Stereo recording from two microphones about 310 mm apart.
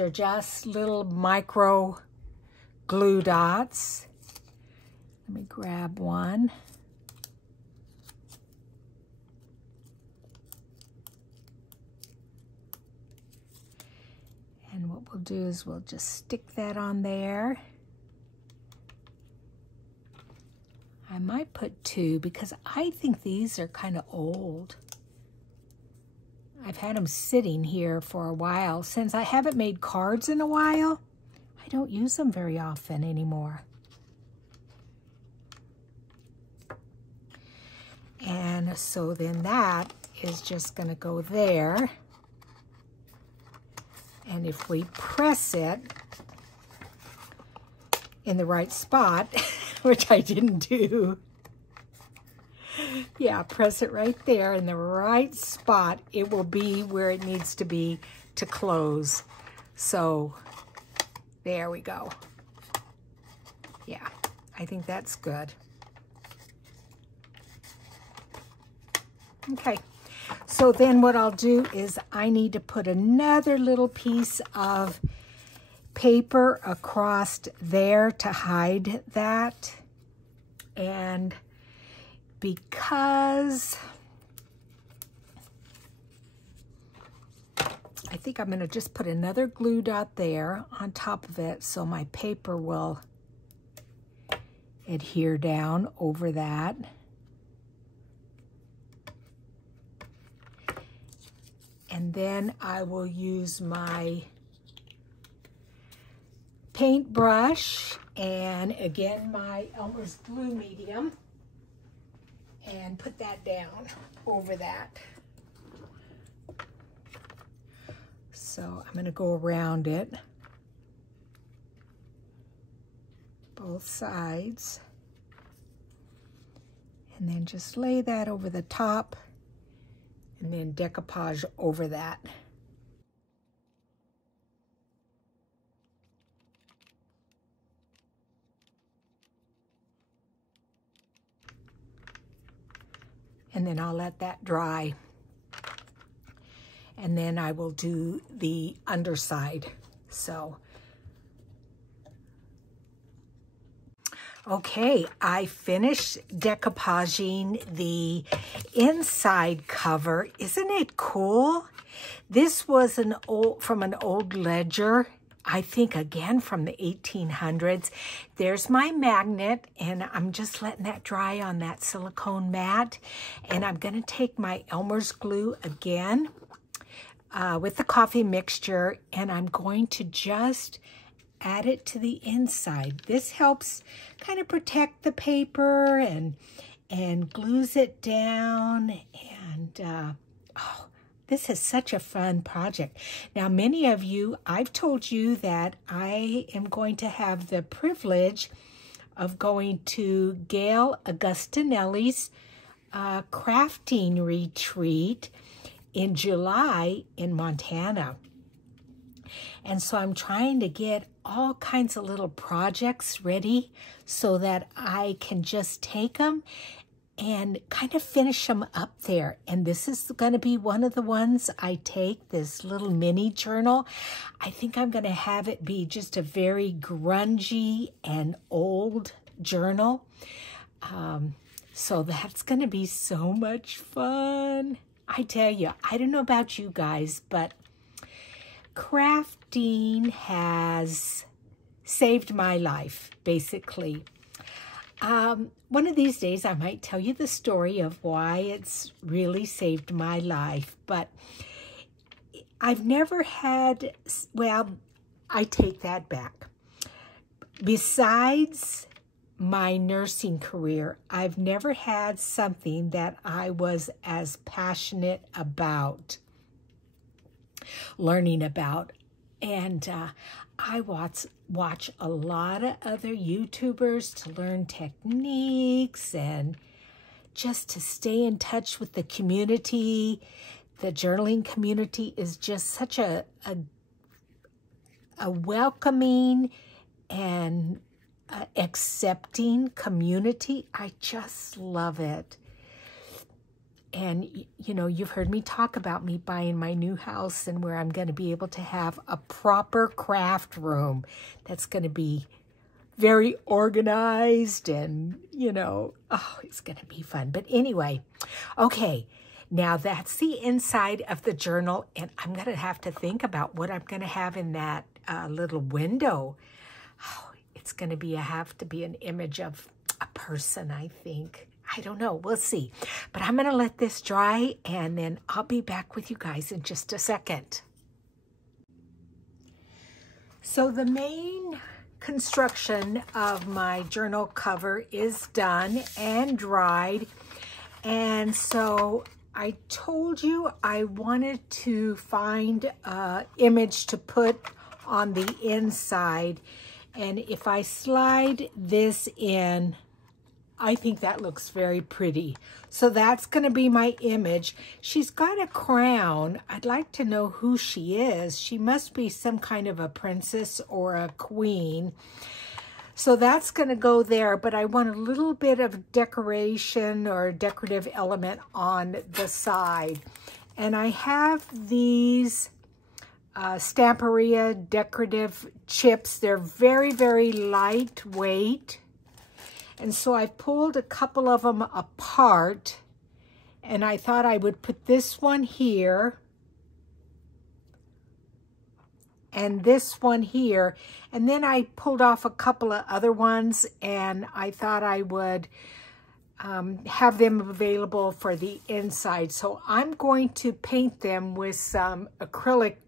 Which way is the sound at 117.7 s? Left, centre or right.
Centre.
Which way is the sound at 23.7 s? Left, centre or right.
Centre.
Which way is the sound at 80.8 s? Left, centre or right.
Centre.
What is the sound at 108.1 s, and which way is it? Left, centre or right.
Speech, centre.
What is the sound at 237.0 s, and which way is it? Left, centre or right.
A woman's voice, left.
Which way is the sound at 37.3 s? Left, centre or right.
Centre.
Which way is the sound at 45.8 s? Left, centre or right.
Centre.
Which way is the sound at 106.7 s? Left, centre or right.
Centre.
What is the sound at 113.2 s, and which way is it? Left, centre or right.
Speech, left.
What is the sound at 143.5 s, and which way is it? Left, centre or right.
Speech, centre.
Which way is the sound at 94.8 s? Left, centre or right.
Centre.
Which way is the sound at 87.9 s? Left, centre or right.
Centre.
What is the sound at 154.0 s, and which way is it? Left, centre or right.
Speech, centre.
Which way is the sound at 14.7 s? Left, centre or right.
Centre.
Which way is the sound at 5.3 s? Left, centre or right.
Centre.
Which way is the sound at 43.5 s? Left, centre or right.
Centre.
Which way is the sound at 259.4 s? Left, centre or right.
Centre.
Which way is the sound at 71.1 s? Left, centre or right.
Centre.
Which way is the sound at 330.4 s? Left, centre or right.
Left.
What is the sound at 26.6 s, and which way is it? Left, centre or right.
A woman's voice, centre.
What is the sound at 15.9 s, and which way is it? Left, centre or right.
Speech, centre.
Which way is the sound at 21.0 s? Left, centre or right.
Centre.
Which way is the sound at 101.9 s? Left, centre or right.
Centre.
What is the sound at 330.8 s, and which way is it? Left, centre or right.
A woman's voice, centre.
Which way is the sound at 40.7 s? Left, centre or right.
Centre.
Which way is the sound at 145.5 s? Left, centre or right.
Centre.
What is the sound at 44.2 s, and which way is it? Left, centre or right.
A woman's voice, centre.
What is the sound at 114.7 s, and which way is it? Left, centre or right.
Speech, centre.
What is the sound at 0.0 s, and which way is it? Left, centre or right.
Speech, centre.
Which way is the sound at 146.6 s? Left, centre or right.
Centre.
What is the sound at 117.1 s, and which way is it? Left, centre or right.
Typing, centre.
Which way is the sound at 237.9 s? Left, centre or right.
Left.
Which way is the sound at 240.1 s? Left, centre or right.
Centre.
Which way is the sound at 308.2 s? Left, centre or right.
Centre.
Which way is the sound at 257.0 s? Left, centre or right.
Centre.